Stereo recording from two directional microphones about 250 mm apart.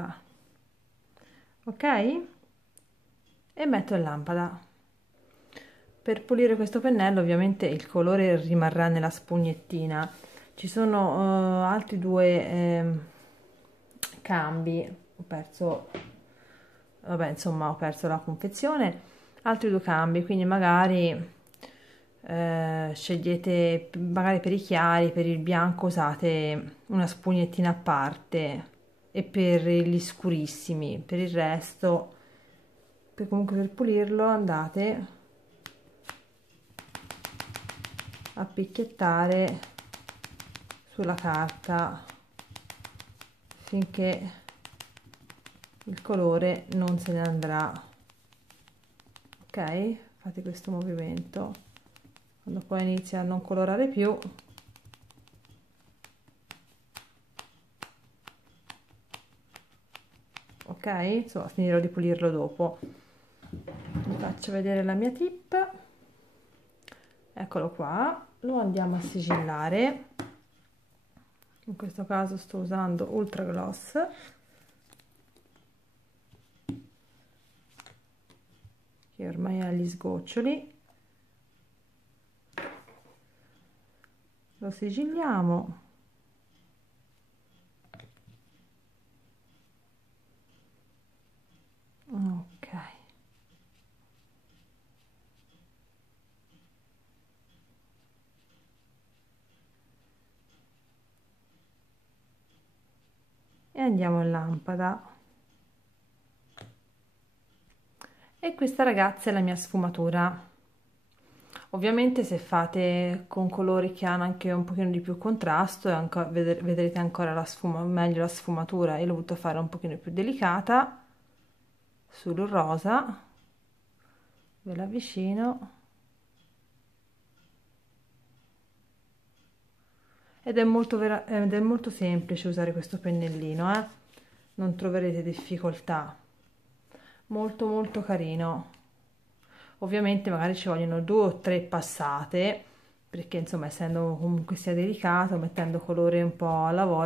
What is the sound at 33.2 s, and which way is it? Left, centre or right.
Speech, centre.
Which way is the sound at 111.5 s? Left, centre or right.
Centre.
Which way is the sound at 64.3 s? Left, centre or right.
Centre.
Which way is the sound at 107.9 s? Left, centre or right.
Centre.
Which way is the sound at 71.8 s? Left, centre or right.
Centre.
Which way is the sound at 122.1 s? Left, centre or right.
Centre.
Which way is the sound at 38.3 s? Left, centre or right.
Centre.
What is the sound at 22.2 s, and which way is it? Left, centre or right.
Speech, centre.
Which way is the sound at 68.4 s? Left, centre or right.
Left.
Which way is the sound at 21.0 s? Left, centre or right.
Centre.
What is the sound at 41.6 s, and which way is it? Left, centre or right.
Speech, centre.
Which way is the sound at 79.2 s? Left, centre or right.
Centre.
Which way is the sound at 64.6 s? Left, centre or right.
Centre.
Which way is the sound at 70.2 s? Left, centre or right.
Centre.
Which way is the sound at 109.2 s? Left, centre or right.
Centre.